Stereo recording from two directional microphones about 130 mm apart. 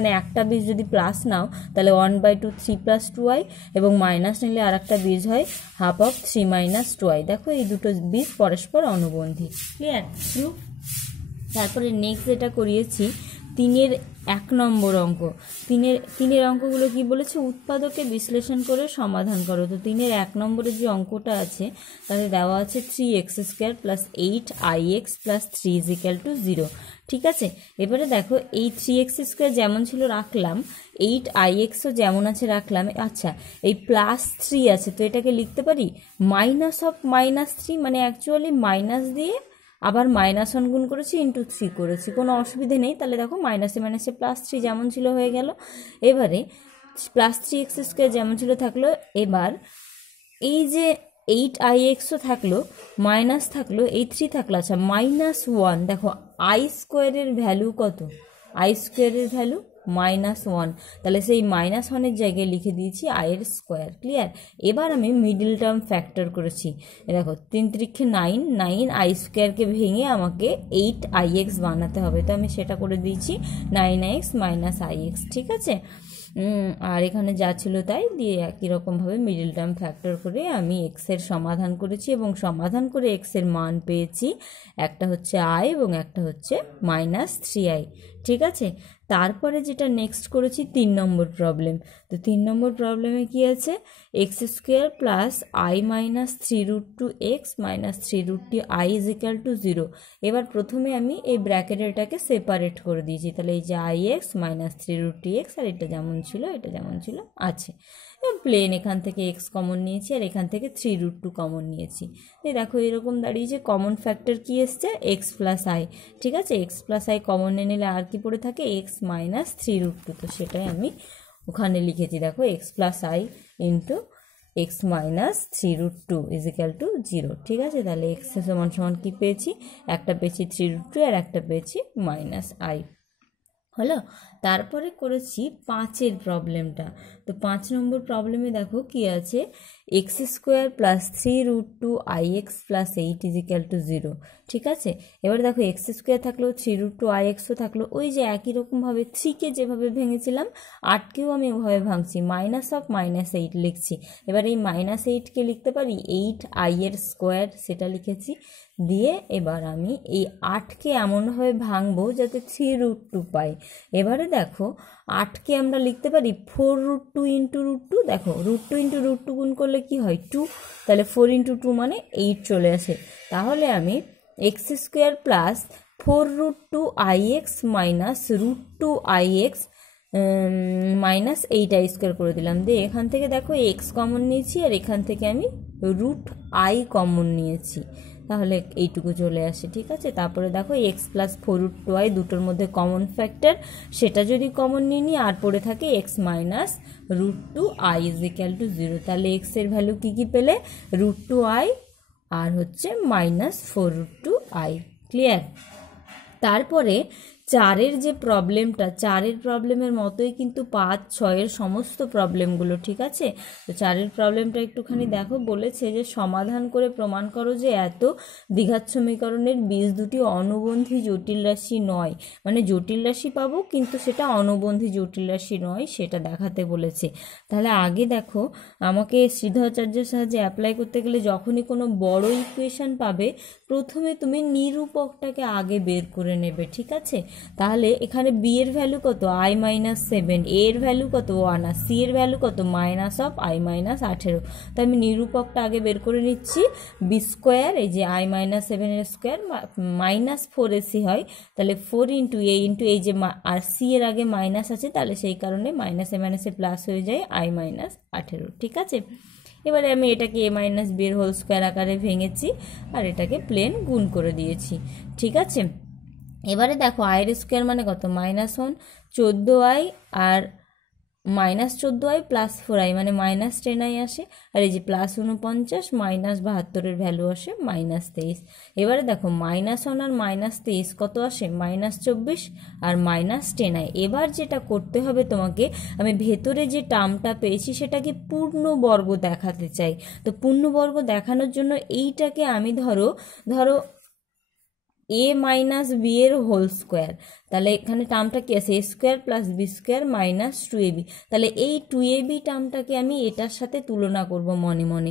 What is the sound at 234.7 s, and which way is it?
A woman's voice, 35° left (ahead or behind).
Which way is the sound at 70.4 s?
30° left (ahead or behind).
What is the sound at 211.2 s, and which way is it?
Speech, 35° left (ahead or behind).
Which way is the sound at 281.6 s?
35° left (ahead or behind).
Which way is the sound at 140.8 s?
20° left (ahead or behind).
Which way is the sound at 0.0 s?
30° left (ahead or behind).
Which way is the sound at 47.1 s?
35° left (ahead or behind).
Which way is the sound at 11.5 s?
45° left (ahead or behind).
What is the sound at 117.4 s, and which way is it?
A woman's voice, 35° left (ahead or behind).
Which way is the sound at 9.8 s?
55° left (ahead or behind).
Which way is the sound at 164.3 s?
25° left (ahead or behind).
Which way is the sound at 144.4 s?
30° left (ahead or behind).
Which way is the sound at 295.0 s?
30° left (ahead or behind).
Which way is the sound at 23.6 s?
35° left (ahead or behind).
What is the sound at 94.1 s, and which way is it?
A woman's voice, 40° left (ahead or behind).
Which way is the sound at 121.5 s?
35° left (ahead or behind).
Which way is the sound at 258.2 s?
40° left (ahead or behind).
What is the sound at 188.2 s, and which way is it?
A woman's voice, 25° left (ahead or behind).